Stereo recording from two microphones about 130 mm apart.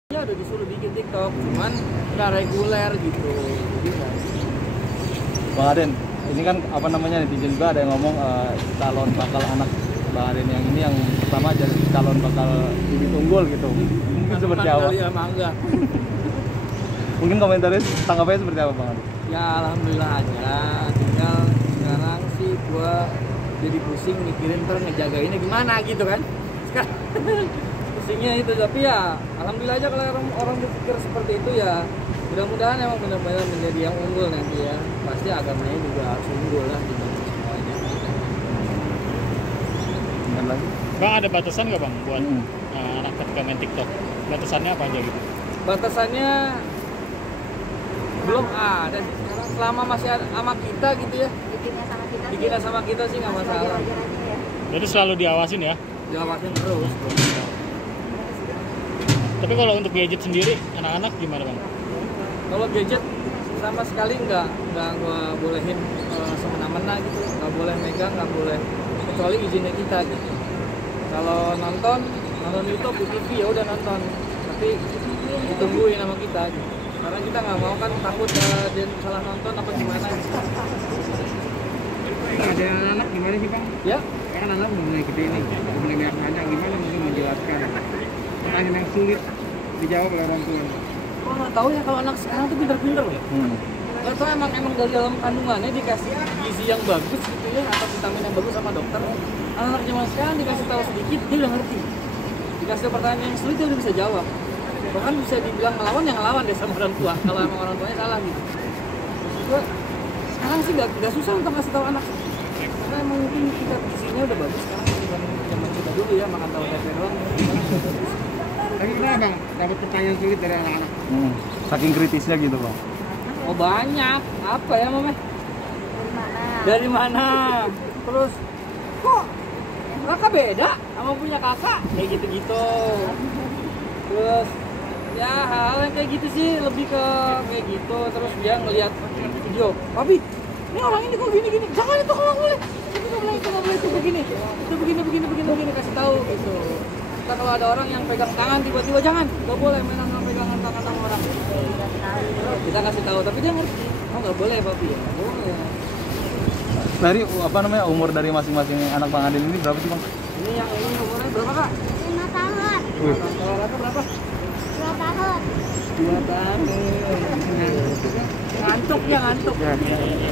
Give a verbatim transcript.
Ya udah disuruh bikin TikTok, cuman nggak reguler gitu. Jadi nggak. Bang Aden, ini kan apa namanya netizen juga ada yang ngomong uh, calon bakal anak Bang Aden yang ini yang pertama jadi calon bakal bibit unggul gitu. Mungkin seperti apa? Ya, mangga. Mungkin komentarnya tanggapannya seperti apa Bang Aden? Ya alhamdulillah aja. Tinggal sekarang sih gua jadi pusing mikirin terus ngejagainnya gimana gitu kan. Sekarang pusingnya itu, tapi ya alhamdulillah aja kalau orang orang berpikir seperti itu ya. Mudah-mudahan emang benar-benar menjadi yang unggul nanti ya. Pasti agamanya juga harus unggul lah di semuanya. Benar lagi. Bang ada batasan nggak bang buat hmm. uh, anak ketika main TikTok? Batasannya apa aja gitu? Batasannya belum ada sih. Selama masih ada sama kita gitu ya. Bikinnya sama kita. Bikinnya sama kita sih nggak masalah. Ya. Jadi selalu diawasin ya? Diawasin terus. Tapi kalau untuk gadget sendiri anak-anak gimana bang? Kalau gadget sama sekali nggak nggak gua bolehin uh, semena-mena gitu, nggak boleh megang, nggak boleh kecuali izinnya kita gitu. Kalau nonton nonton YouTube di T V ya udah nonton, tapi ditungguin sama kita gitu. Karena kita nggak mau kan takut uh, dia salah nonton apa gimana. Gitu. Ada anak gimana sih bang? Ya. Kan anak mulai gede ini, mulai biar banyak gimana mungkin menjelaskan. Pertanyaan yang sulit dijawab oleh orang tua. Kok nggak tahu ya kalau anak sekarang tuh pinter-pinter loh. Hmm. Nggak tahu emang emang dari dalam kandungannya dikasih gizi yang bagus gitu ya atau vitamin yang bagus sama dokter. Anak zaman sekarang dikasih tahu sedikit dia udah ngerti. Dikasih pertanyaan yang sulit dia udah bisa jawab. Bahkan bisa dibilang ngelawan yang ngelawan deh sama orang tua kalau emang orang tuanya salah gitu. Terus sekarang sih nggak nggak susah untuk ngasih tahu anak. Karena emang mungkin kita gizinya udah bagus sekarang dibanding zaman kita dulu ya makan tahu tempe doang. Tapi kita bang dapat pertanyaan sulit dari anak-anak. Hmm. Saking kritisnya gitu bang. Oh banyak. Apa ya mame? Dari mana? Terus kok kakak beda sama punya kakak? Kayak gitu-gitu. Terus ya hal yang kayak gitu sih lebih ke kayak gitu. Terus dia ngeliat video. Papi, ini orang ini kok gini-gini. Jangan itu kalau boleh. Itu nggak boleh itu nggak boleh itu begini. Itu begini begini begini begini kasih tahu gitu. Kita kalau ada orang yang pegang tangan tiba-tiba jangan, nggak boleh main sama pegangan tangan sama orang. Kita kasih tahu, tapi dia ngerti. Oh nggak boleh papi ya, nggak boleh. Dari apa namanya umur dari masing-masing anak Bang Aden ini berapa sih bang? Ini yang ini umurnya berapa kak? lima tahun. Wih. Kalau kakak berapa? dua tahun. dua tahun. Ngantuk ya ngantuk. Ya.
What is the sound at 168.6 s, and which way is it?
Speech, 20° left (ahead or behind).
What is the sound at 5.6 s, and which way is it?
Speech, 15° left (ahead or behind).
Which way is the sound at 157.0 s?
25° left (ahead or behind).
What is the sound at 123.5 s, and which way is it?
Speech, 10° left (ahead or behind).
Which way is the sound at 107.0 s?
10° left (ahead or behind).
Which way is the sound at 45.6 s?
10° left (ahead or behind).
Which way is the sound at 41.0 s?
65° left (ahead or behind).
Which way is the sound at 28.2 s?
10° left (ahead or behind).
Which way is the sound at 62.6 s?
10° left (ahead or behind).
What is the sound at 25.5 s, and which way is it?
Speech, 10° left (ahead or behind).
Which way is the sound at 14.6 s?
15° left (ahead or behind).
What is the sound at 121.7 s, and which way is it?
Speech, 20° left (ahead or behind).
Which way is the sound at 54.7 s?
65° left (ahead or behind).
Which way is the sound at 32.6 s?
10° left (ahead or behind).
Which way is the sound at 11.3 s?
30° left (ahead or behind).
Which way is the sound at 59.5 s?
75° left (ahead or behind).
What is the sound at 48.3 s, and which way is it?
Speech, 10° left (ahead or behind).